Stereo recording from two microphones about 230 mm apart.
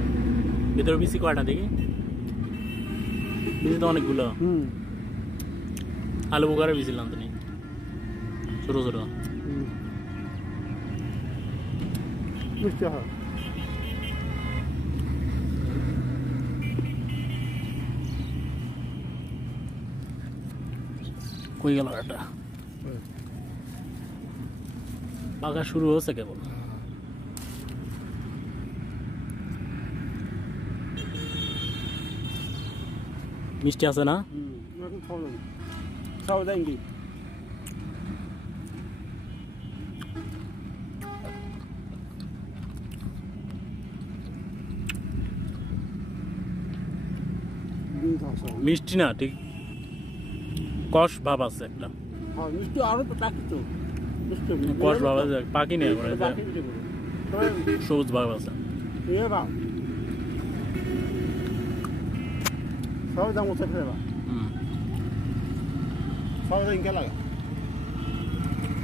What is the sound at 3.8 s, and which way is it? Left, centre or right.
A man's voice, centre.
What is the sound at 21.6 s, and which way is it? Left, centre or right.
A man's voice, centre.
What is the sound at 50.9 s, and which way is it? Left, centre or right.
Speech, centre.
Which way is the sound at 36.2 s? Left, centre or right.
Left.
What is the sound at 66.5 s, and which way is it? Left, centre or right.
Speech, left.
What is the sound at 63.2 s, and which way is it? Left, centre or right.
Speech, centre.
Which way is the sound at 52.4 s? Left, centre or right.
Left.